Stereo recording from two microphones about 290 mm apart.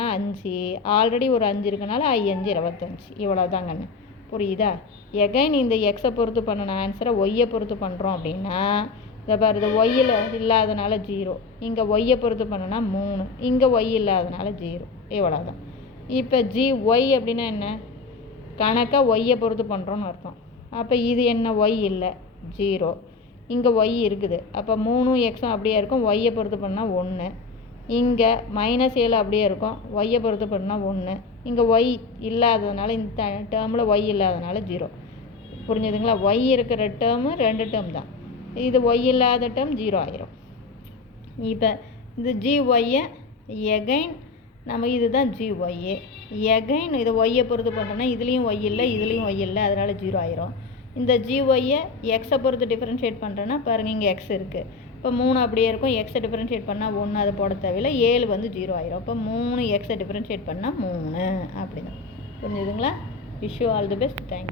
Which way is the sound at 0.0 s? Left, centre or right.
Centre.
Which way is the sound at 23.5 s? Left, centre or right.
Centre.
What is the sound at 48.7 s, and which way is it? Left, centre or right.
A woman's voice, left.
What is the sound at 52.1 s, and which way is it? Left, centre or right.
A woman's voice, left.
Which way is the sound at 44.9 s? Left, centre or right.
Left.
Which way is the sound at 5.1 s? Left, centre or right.
Centre.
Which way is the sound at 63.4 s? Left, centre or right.
Centre.